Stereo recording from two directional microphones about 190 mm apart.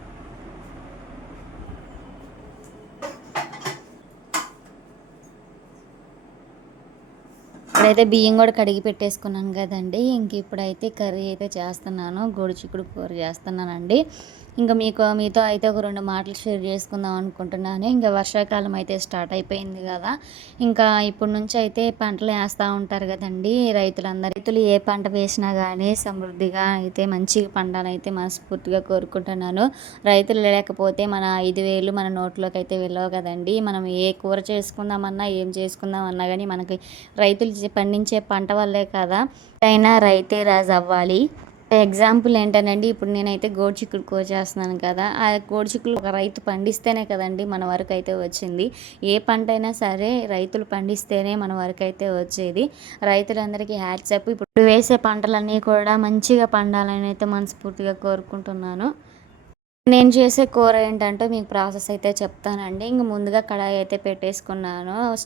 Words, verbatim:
ఇప్పుడైతే బియ్యం కూడా కడిగి పెట్టేసుకున్నాను కదండి. ఇంక ఇప్పుడైతే కర్రీ అయితే చేస్తున్నాను, గోరుచిక్కుడు కూర చేస్తున్నానండి. ఇంకా మీకు మీతో అయితే ఒక రెండు మాటలు షేర్ చేసుకుందాం అనుకుంటున్నాను. ఇంకా వర్షాకాలం అయితే స్టార్ట్ అయిపోయింది కదా, ఇంకా ఇప్పటి నుంచి అయితే పంటలు వేస్తూ ఉంటారు కదండి రైతులందరూ. రైతులు ఏ పంట వేసినా కానీ సమృద్ధిగా అయితే మంచిగా పండాలైతే మనస్ఫూర్తిగా కోరుకుంటున్నాను. రైతులు లేకపోతే మన ఐదు వేలు మన నోట్లోకి అయితే వెళ్ళవు కదండి. మనం ఏ కూర చేసుకుందామన్నా ఏం చేసుకుందామన్నా కానీ మనకి రైతులు పండించే పంట వల్లే కదా అయినా రైతే రాజు అవ్వాలి. ఎగ్జాంపుల్ ఏంటనండి, ఇప్పుడు నేనైతే గోరుచిక్కుడు కూర చేస్తున్నాను కదా, ఆ గోరుచిక్కుడు ఒక రైతు పండిస్తేనే కదండి మన వరకు అయితే వచ్చింది. ఏ పంట అయినా సరే రైతులు పండిస్తేనే మన వరకు అయితే వచ్చేది. రైతులందరికీ హ్యాట్స్ ఆఫ్. ఇప్పుడు వేసే పంటలన్నీ కూడా మంచిగా పండాలని అయితే మనస్ఫూర్తిగా కోరుకుంటున్నాను. నేను చేసే కూర ఏంటంటే మీకు ప్రాసెస్ అయితే చెప్తానండి. ఇంక ముందుగా కడాయి అయితే పెట్టేసుకున్నాను.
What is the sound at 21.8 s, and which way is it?
A woman's voice, 30° right (ahead or behind).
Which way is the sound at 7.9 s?
30° right (ahead or behind).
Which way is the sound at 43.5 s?
30° right (ahead or behind).